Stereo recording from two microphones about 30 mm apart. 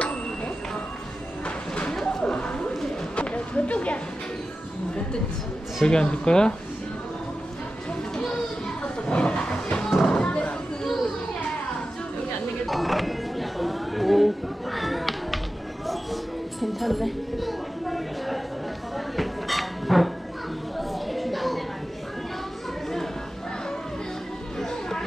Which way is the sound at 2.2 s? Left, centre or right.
Left.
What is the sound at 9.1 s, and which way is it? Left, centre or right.
Roaring cats, left.